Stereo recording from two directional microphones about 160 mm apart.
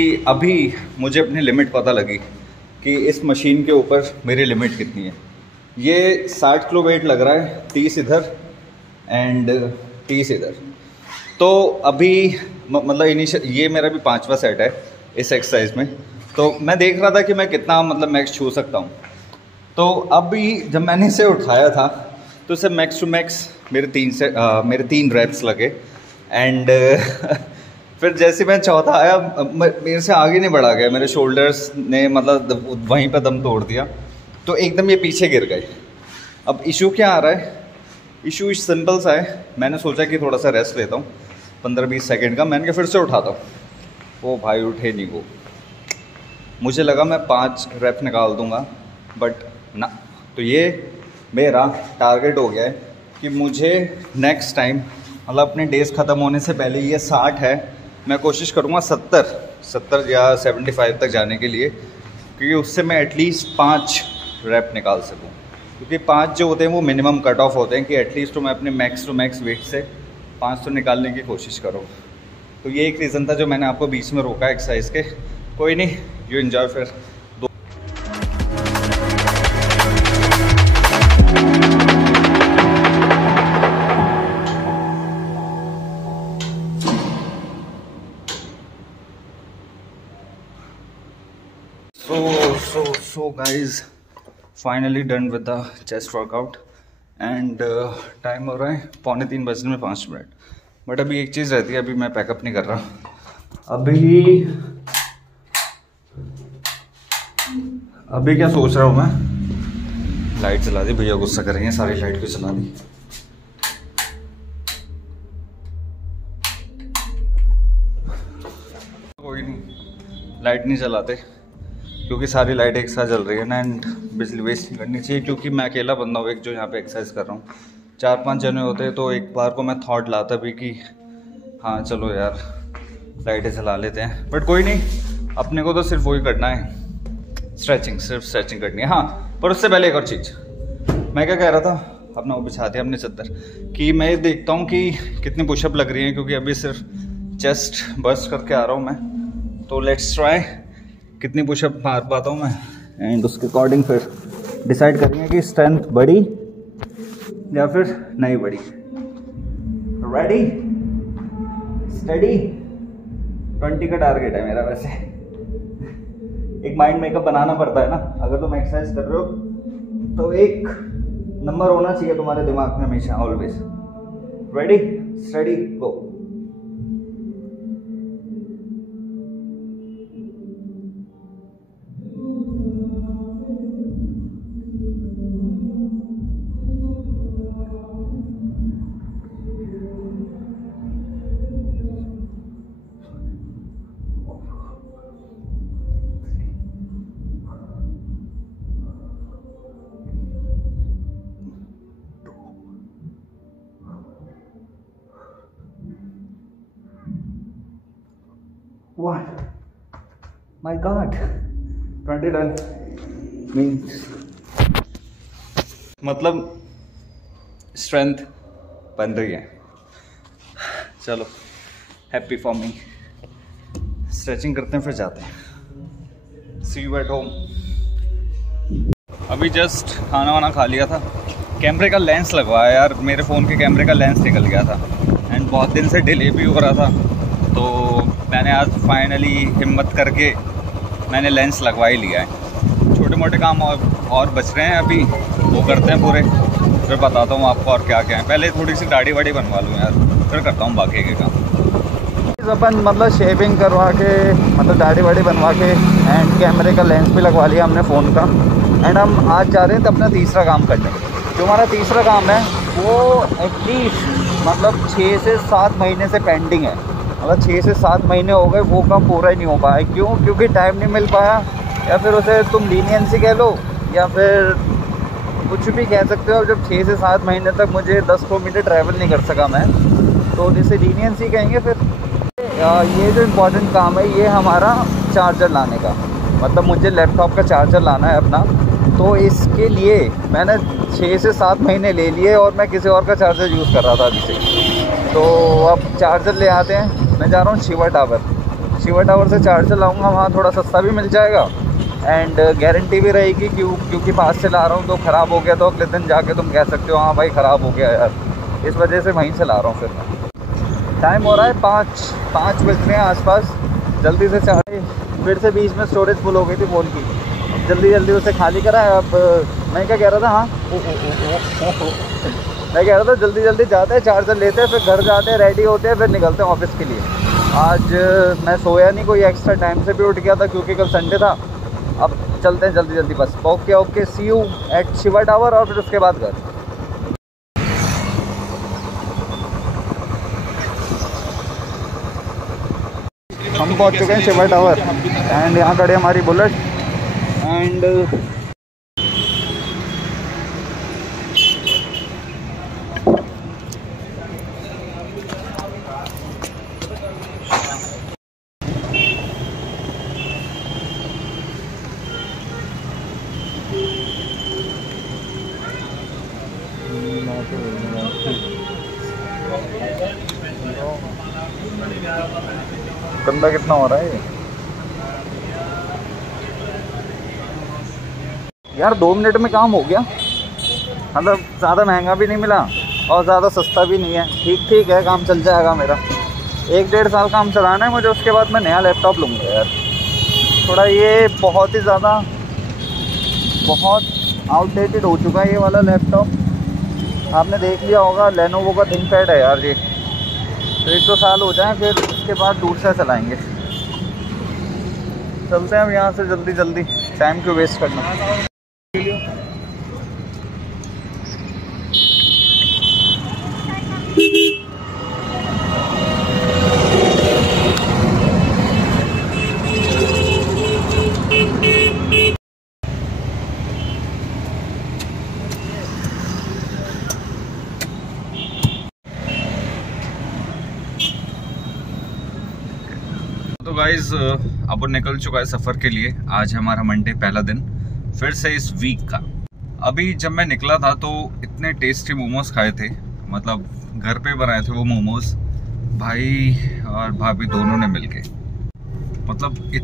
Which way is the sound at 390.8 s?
5° left (ahead or behind).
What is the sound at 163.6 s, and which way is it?
A man's voice, 5° left (ahead or behind).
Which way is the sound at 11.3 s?
Centre (ahead or behind).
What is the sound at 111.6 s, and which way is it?
Speech, 10° left (ahead or behind).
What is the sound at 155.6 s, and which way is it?
Speech, 15° right (ahead or behind).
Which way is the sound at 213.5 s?
15° left (ahead or behind).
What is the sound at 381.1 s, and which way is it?
Speech, 5° right (ahead or behind).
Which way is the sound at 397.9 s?
5° left (ahead or behind).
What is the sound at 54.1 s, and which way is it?
A man's voice, centre (ahead or behind).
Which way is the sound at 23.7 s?
Centre (ahead or behind).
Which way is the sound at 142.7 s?
10° left (ahead or behind).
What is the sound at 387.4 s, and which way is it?
Speech, centre (ahead or behind).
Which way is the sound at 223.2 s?
65° left (ahead or behind).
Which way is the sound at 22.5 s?
5° left (ahead or behind).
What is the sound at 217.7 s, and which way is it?
Speech, 5° right (ahead or behind).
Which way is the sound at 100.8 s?
10° right (ahead or behind).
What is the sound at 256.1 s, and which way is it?
Speech, 5° right (ahead or behind).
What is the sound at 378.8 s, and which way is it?
Speech, 5° right (ahead or behind).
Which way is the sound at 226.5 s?
5° right (ahead or behind).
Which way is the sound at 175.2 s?
Centre (ahead or behind).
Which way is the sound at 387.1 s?
15° right (ahead or behind).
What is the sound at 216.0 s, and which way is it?
A man's voice, centre (ahead or behind).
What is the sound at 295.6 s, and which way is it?
Speech, 5° right (ahead or behind).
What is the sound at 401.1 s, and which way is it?
Speech, 5° right (ahead or behind).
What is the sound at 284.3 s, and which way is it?
Speech, 10° right (ahead or behind).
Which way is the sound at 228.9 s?
Centre (ahead or behind).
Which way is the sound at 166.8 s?
5° left (ahead or behind).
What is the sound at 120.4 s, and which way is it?
A man's voice, 5° left (ahead or behind).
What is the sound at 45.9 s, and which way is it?
Tick, 5° left (ahead or behind).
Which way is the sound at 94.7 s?
5° left (ahead or behind).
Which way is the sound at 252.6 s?
Centre (ahead or behind).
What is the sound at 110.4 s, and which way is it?
Speech, 5° left (ahead or behind).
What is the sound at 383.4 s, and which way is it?
Speech, 10° right (ahead or behind).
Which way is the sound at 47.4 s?
Centre (ahead or behind).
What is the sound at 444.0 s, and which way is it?
Speech, 5° left (ahead or behind).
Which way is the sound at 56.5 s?
25° right (ahead or behind).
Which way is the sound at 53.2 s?
35° right (ahead or behind).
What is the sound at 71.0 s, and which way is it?
A man's voice, centre (ahead or behind).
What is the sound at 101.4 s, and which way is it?
Speech, 5° left (ahead or behind).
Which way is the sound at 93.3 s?
10° left (ahead or behind).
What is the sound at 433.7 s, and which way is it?
Speech, centre (ahead or behind).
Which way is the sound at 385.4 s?
10° left (ahead or behind).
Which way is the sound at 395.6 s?
20° right (ahead or behind).